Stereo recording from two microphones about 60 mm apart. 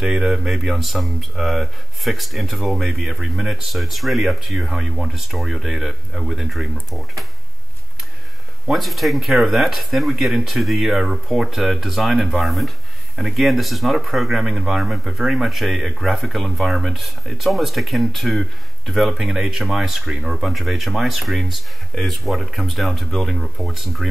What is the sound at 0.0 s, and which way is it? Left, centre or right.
Speech, centre.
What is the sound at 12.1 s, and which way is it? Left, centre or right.
Speech, centre.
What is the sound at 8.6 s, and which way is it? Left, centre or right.
Speech, centre.